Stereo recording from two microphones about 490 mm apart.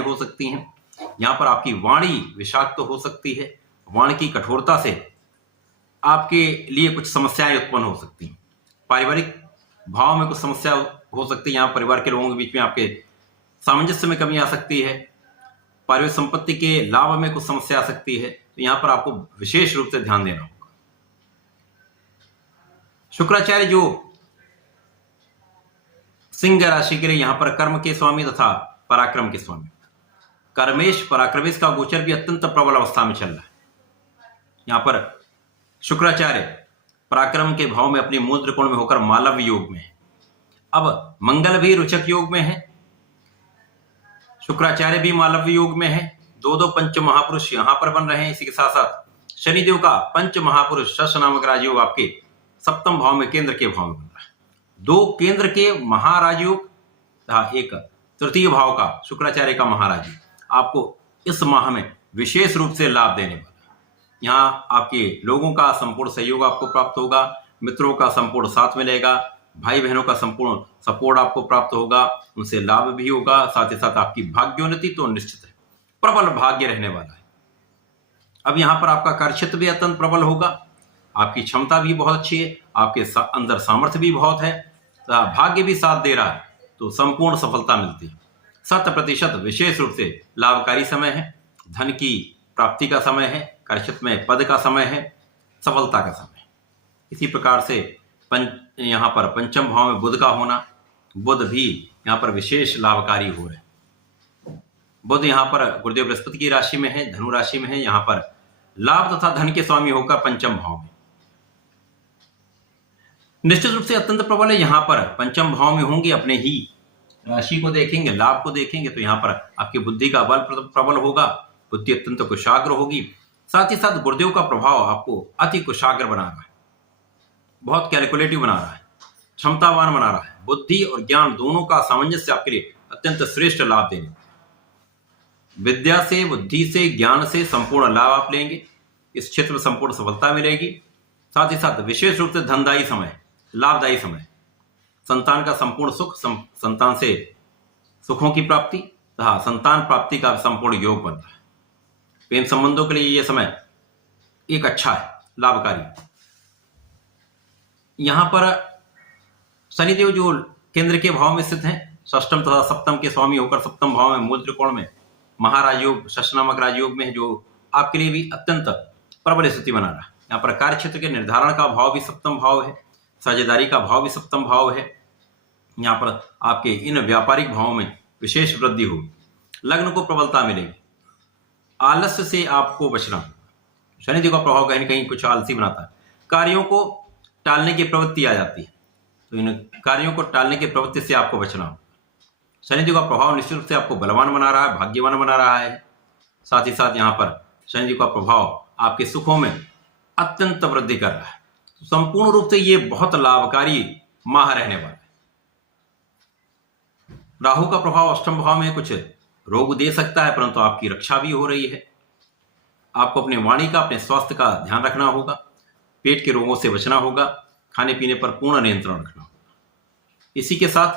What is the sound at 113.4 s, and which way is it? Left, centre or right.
Speech, left.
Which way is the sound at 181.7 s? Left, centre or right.
Left.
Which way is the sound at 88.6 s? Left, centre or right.
Left.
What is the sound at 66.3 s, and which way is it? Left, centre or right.
Speech, left.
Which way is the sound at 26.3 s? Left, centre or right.
Left.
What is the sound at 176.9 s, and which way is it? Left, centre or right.
A man's voice, left.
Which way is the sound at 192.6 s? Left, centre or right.
Left.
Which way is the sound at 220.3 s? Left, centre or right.
Left.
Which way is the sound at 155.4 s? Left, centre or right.
Left.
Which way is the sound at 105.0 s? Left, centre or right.
Left.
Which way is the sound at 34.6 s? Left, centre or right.
Left.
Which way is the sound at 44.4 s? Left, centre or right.
Left.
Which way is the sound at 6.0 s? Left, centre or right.
Left.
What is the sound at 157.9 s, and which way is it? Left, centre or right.
Speech, left.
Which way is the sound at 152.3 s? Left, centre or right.
Left.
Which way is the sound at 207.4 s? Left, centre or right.
Left.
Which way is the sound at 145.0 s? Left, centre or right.
Left.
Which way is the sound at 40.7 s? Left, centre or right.
Left.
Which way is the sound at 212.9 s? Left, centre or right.
Left.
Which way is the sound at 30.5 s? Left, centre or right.
Left.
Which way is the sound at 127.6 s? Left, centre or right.
Left.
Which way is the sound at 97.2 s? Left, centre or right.
Left.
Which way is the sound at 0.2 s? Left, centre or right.
Left.